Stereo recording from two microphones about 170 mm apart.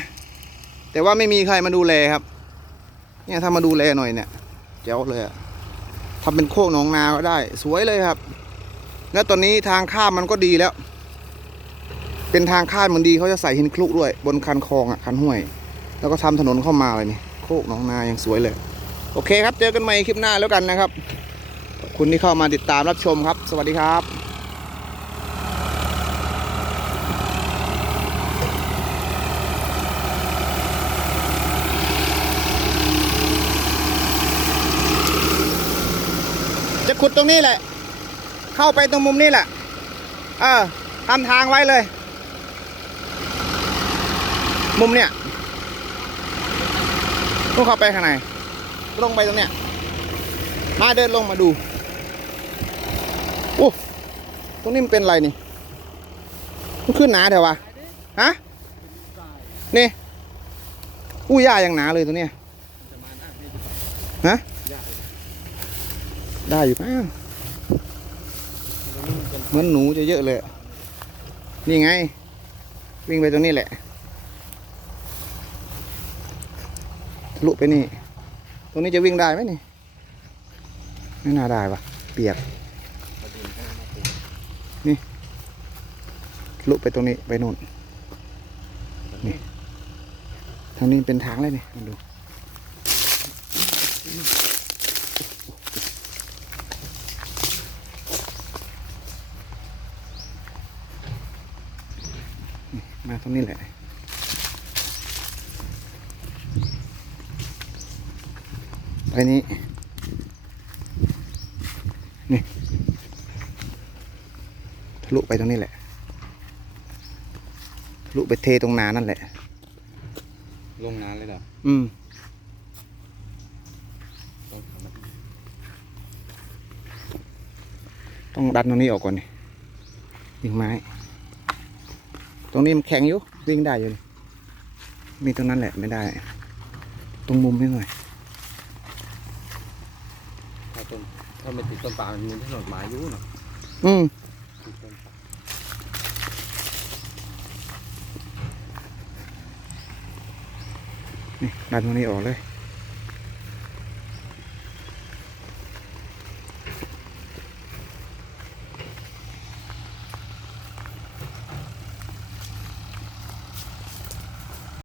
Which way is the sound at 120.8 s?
70° right (ahead or behind).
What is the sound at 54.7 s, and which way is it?
Speech, 30° right (ahead or behind).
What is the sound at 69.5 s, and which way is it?
Speech, 45° right (ahead or behind).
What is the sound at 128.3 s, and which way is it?
Speech, centre (ahead or behind).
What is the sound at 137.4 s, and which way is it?
Speech, 20° right (ahead or behind).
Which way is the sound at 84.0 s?
70° right (ahead or behind).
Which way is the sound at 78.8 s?
5° left (ahead or behind).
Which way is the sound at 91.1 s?
20° right (ahead or behind).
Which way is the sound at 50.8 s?
40° right (ahead or behind).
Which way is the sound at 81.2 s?
Centre (ahead or behind).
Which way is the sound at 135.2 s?
15° right (ahead or behind).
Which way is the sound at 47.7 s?
25° right (ahead or behind).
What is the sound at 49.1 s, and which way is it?
Speech, 35° right (ahead or behind).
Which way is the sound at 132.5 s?
35° right (ahead or behind).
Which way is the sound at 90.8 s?
35° right (ahead or behind).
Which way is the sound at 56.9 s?
40° right (ahead or behind).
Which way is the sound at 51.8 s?
65° left (ahead or behind).